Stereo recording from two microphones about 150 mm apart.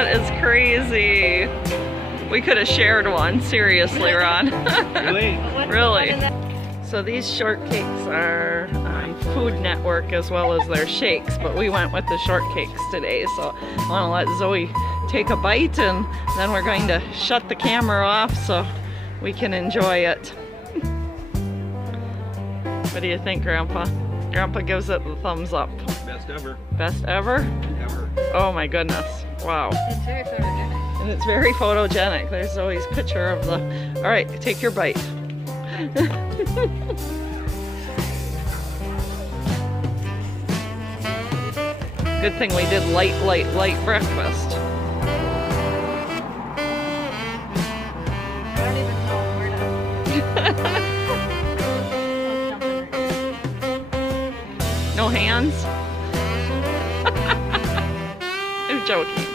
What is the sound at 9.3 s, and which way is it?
Speech, centre (ahead or behind).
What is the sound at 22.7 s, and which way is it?
Speech, centre (ahead or behind).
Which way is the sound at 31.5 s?
Centre (ahead or behind).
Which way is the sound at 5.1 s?
15° right (ahead or behind).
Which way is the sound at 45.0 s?
Centre (ahead or behind).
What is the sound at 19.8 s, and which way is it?
Speech, centre (ahead or behind).